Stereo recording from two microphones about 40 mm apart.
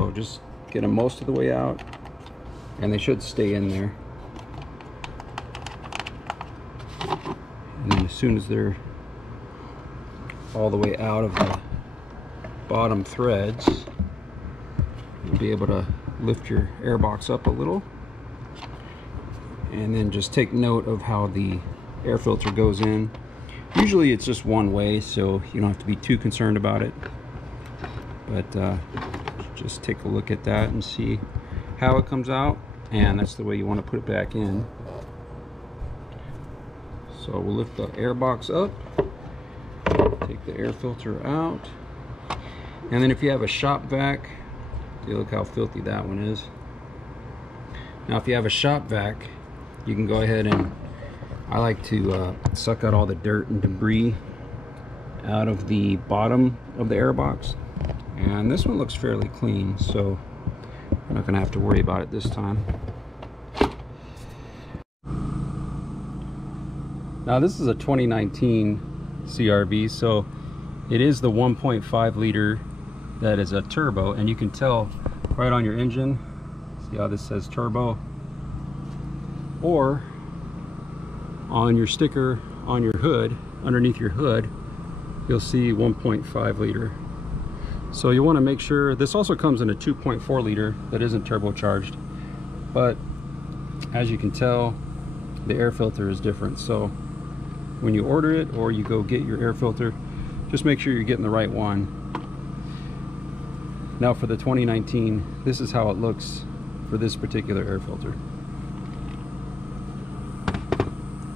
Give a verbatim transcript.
So just get them most of the way out, and they should stay in there. And then as soon as they're all the way out of the bottom threads, you'll be able to lift your airbox up a little, and then just take note of how the air filter goes in. Usually it's just one way, so you don't have to be too concerned about it, but uh, just take a look at that and see how it comes out, and that's the way you want to put it back in. So we'll lift the airbox up, take the air filter out, and then if you have a shop vac, you look how filthy that one is. Now if you have a shop vac, you can go ahead and, I like to uh, suck out all the dirt and debris out of the bottom of the airbox, and this one looks fairly clean, so I'm not going to have to worry about it this time. Now this is a twenty nineteen C R V, so it is the one point five liter that is a turbo, and you can tell right on your engine, see how this says turbo, or on your sticker on your hood, underneath your hood, you'll see one point five liter. So you want to make sure, this also comes in a two point four liter that isn't turbocharged, but as you can tell, the air filter is different. So when you order it or you go get your air filter, just make sure you're getting the right one. Now for the twenty nineteen, this is how it looks for this particular air filter.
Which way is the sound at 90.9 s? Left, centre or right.
Right.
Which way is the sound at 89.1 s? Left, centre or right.
Right.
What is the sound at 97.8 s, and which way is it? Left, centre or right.
Speech, right.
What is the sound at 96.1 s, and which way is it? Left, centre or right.
Speech, right.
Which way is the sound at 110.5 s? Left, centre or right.
Centre.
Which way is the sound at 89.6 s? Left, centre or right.
Right.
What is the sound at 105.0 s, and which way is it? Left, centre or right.
Speech, right.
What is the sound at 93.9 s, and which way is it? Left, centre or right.
Speech, right.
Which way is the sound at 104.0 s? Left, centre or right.
Right.